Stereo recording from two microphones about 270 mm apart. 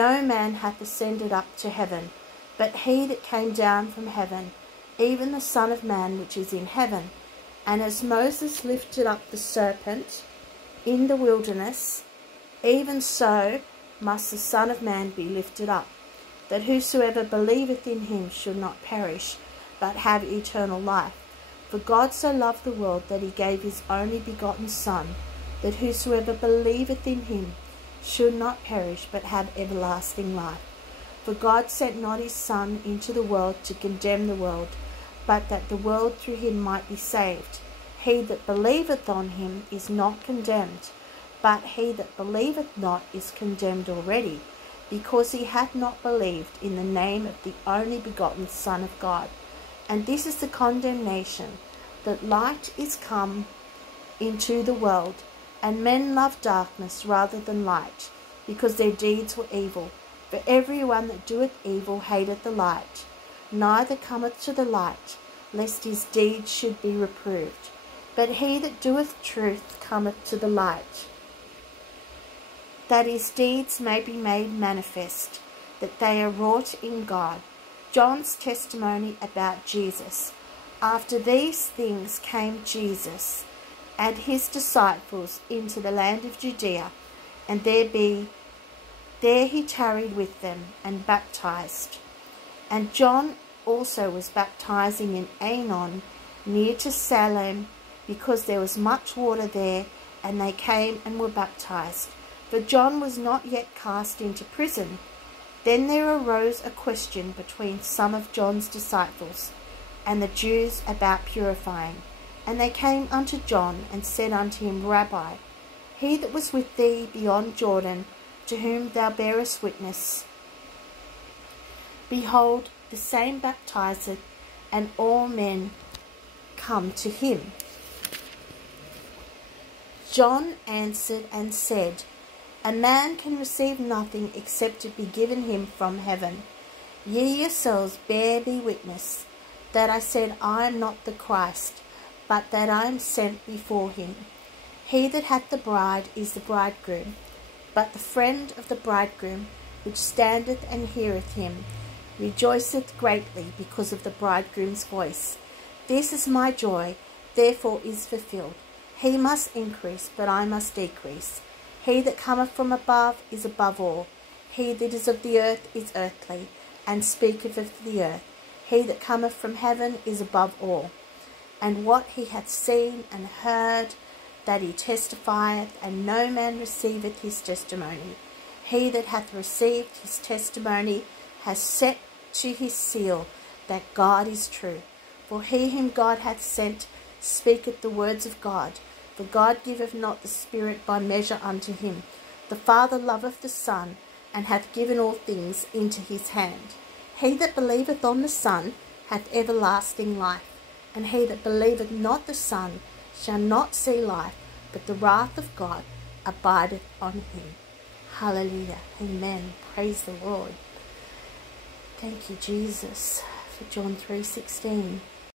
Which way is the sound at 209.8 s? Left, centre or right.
Centre.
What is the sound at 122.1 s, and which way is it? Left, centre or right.
A woman's voice, centre.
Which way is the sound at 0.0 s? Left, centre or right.
Centre.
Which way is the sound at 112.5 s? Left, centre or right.
Centre.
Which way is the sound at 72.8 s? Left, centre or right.
Centre.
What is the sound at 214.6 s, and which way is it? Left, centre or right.
A woman's voice, centre.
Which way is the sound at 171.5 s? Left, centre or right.
Centre.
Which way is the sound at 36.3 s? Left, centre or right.
Centre.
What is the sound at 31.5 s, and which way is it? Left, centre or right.
Speech, centre.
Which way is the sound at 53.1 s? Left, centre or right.
Centre.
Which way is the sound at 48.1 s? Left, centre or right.
Centre.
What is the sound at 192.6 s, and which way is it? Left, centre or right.
A woman's voice, centre.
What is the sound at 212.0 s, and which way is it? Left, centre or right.
A woman's voice, centre.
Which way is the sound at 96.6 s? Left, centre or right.
Centre.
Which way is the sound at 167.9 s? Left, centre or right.
Centre.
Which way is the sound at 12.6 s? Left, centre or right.
Centre.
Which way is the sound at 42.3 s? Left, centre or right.
Centre.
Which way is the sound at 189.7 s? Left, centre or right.
Centre.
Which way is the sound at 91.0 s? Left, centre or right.
Centre.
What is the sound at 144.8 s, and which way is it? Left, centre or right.
Speech, centre.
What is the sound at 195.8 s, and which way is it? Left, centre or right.
A woman's voice, centre.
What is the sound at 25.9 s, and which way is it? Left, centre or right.
Speech, centre.